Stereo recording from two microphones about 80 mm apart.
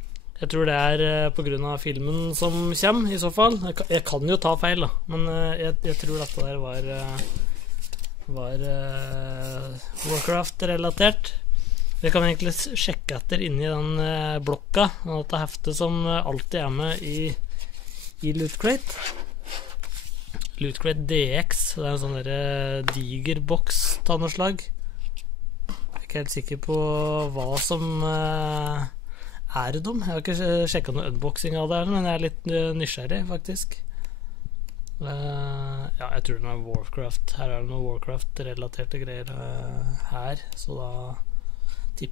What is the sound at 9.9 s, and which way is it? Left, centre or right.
Speech, right.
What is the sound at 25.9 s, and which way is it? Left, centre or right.
Speech, right.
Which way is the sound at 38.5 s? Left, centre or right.
Right.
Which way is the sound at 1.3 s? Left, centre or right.
Right.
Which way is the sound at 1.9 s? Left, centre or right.
Right.